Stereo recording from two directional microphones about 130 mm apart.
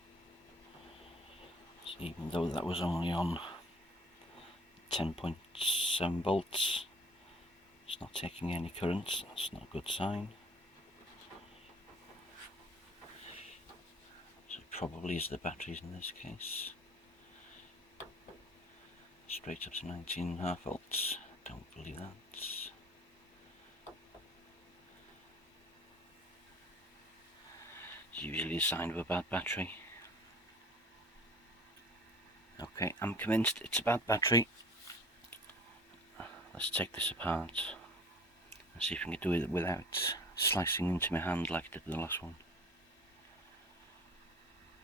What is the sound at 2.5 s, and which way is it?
Speech, 45° left (ahead or behind).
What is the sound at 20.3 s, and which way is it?
Speech, 50° left (ahead or behind).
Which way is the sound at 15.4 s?
60° left (ahead or behind).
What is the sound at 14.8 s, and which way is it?
Speech, 50° left (ahead or behind).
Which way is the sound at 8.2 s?
45° left (ahead or behind).